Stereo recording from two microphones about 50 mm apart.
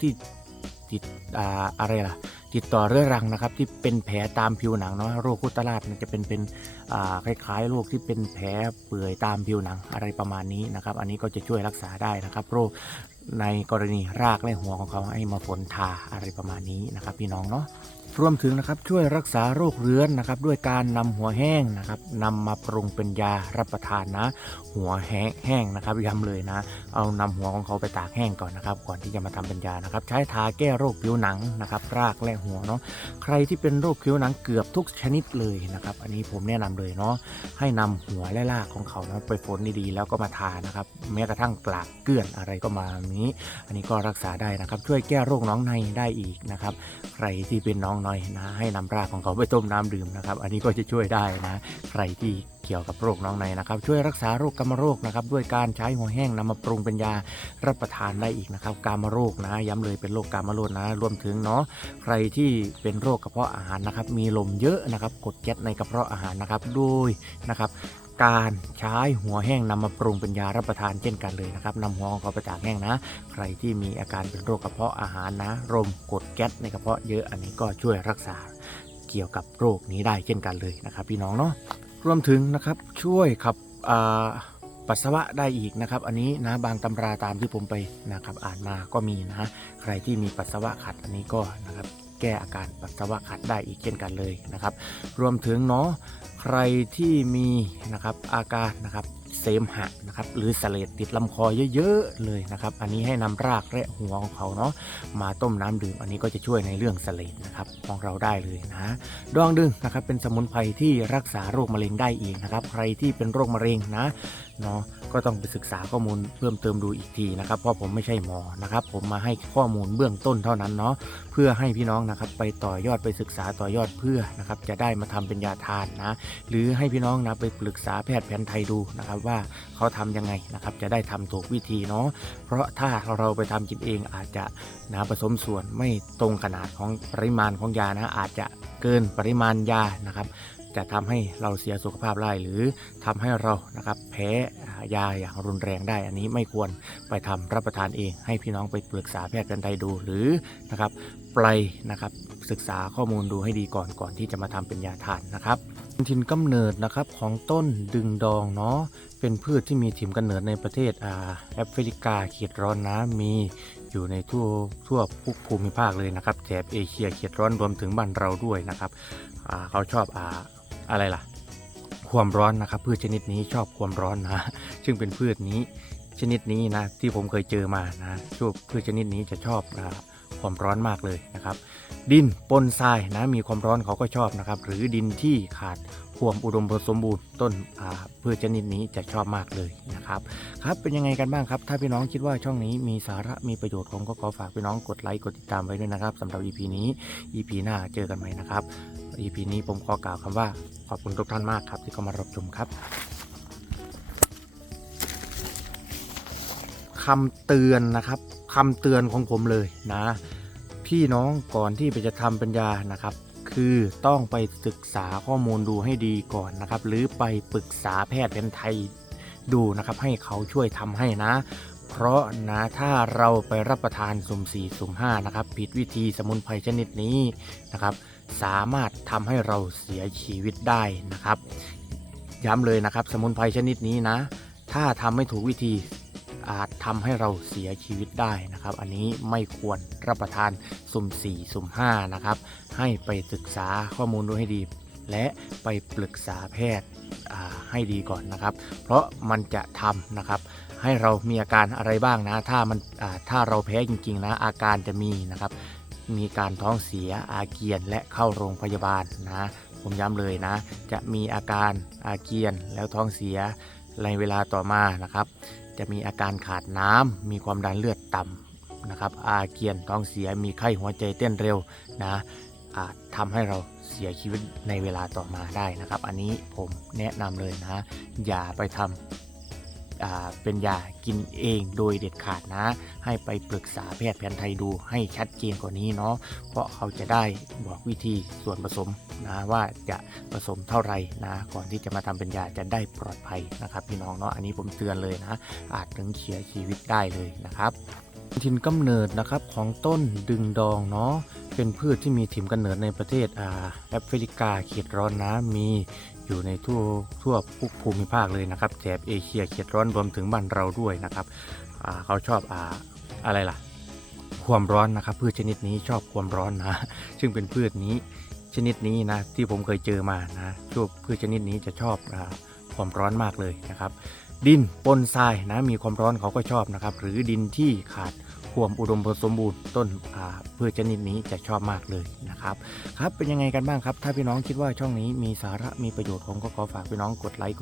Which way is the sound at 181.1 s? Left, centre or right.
Centre.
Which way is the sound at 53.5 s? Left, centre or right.
Right.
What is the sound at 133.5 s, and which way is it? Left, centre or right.
Speech, right.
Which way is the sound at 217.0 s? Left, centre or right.
Right.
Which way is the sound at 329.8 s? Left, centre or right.
Right.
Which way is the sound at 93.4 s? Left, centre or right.
Centre.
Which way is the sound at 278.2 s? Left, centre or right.
Right.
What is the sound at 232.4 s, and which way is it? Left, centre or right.
Speech, centre.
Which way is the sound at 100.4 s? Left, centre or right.
Right.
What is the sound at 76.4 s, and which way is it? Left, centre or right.
Cricket, right.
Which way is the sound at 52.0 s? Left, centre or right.
Right.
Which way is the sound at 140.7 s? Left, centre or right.
Right.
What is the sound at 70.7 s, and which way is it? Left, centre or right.
Speech, right.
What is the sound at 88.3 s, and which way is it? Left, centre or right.
Cricket, right.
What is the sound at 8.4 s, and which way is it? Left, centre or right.
Speech, right.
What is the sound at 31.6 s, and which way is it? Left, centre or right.
Speech, right.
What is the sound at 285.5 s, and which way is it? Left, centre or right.
Speech, centre.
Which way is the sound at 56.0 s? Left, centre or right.
Centre.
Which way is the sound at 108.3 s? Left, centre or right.
Right.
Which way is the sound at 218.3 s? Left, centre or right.
Centre.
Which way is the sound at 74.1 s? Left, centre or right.
Right.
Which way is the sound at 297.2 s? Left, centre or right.
Right.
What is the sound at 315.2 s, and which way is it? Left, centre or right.
Speech, right.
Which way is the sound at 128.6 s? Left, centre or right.
Centre.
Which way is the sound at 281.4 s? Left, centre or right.
Right.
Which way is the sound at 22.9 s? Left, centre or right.
Right.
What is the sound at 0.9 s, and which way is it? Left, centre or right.
Speech, right.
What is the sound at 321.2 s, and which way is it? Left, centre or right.
Speech, right.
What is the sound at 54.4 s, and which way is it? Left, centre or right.
Speech, centre.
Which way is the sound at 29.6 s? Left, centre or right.
Right.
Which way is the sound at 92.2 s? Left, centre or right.
Right.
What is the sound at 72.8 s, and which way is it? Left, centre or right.
Cricket, right.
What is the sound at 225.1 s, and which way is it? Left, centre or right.
Speech, centre.